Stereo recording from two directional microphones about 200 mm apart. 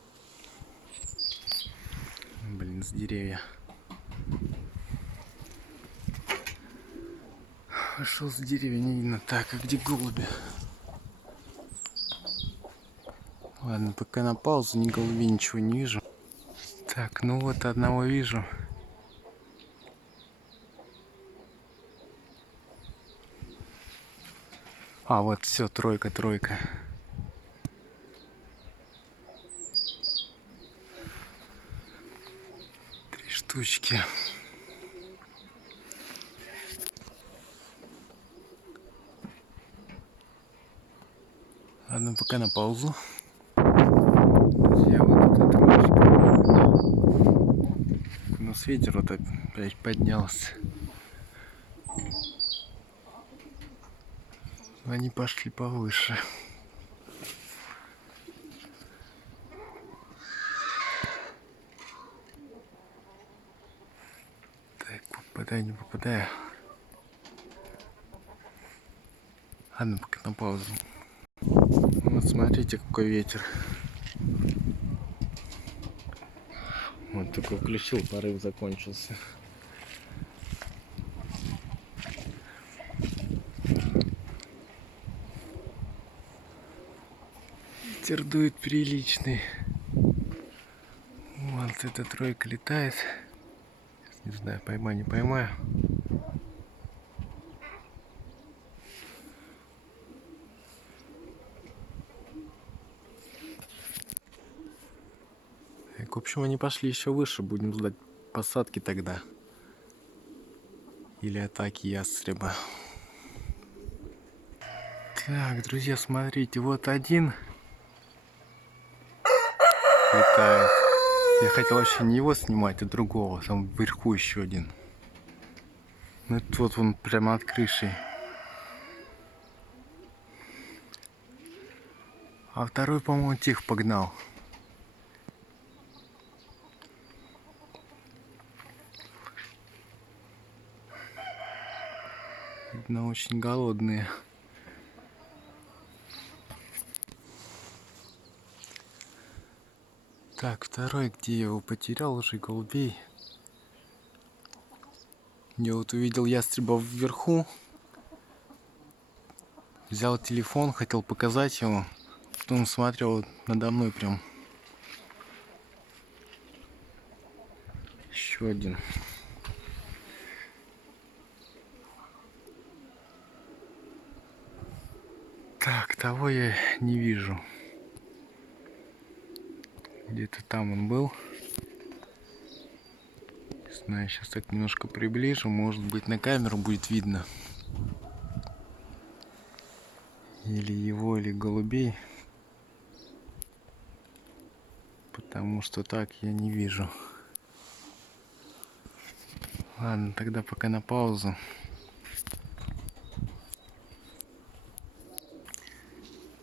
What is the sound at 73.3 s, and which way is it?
Speech, 15° left (ahead or behind).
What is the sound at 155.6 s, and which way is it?
Speech, 5° left (ahead or behind).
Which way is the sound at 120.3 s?
5° left (ahead or behind).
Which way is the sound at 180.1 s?
5° left (ahead or behind).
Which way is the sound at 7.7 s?
15° left (ahead or behind).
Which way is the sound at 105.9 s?
5° left (ahead or behind).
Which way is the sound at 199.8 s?
Centre (ahead or behind).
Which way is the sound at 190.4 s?
10° left (ahead or behind).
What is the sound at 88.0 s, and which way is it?
Speech, 10° left (ahead or behind).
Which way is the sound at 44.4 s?
5° left (ahead or behind).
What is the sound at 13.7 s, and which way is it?
Speech, 5° right (ahead or behind).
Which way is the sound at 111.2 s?
10° right (ahead or behind).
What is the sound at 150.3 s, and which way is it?
Speech, centre (ahead or behind).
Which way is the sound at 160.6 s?
Centre (ahead or behind).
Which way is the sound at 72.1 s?
Centre (ahead or behind).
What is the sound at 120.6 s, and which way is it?
Speech, 15° left (ahead or behind).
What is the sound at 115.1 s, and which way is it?
Speech, centre (ahead or behind).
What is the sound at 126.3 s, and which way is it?
Speech, 10° left (ahead or behind).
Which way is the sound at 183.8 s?
10° left (ahead or behind).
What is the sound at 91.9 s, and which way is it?
Speech, 5° left (ahead or behind).